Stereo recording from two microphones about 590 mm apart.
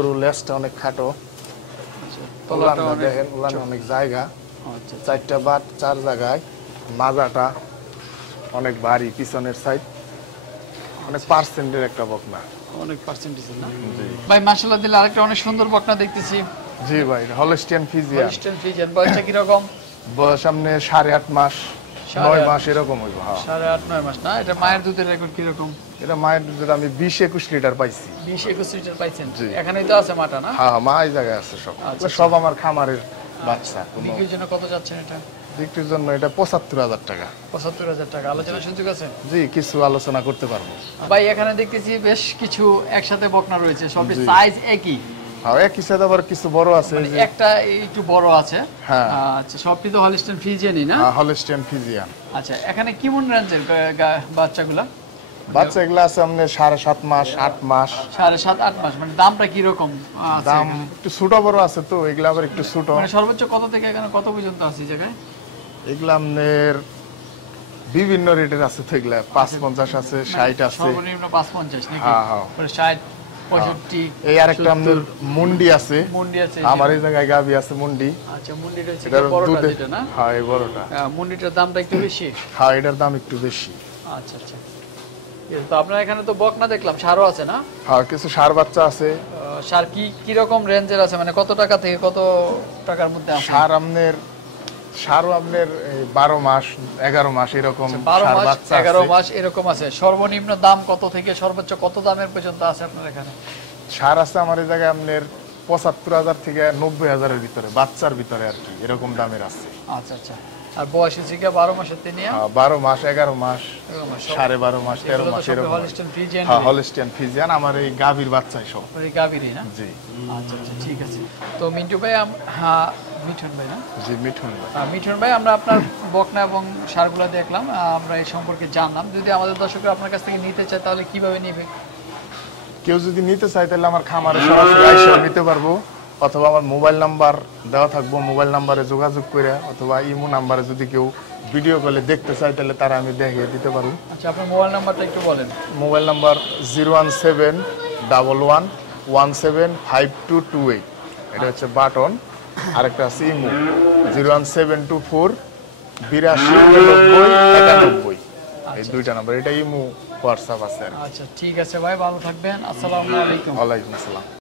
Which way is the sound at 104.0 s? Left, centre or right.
Left.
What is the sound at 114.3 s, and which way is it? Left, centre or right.
A man's voice, left.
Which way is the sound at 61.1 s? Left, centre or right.
Left.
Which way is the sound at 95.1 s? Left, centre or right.
Left.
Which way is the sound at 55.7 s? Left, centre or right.
Left.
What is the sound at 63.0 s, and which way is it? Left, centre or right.
Speech, right.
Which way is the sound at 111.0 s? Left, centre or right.
Right.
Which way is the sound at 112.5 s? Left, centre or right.
Left.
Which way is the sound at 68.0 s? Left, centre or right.
Left.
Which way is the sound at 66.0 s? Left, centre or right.
Left.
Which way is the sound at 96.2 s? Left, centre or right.
Left.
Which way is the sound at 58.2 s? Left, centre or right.
Right.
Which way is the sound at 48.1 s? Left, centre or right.
Right.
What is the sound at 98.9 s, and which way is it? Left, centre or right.
A man's voice, right.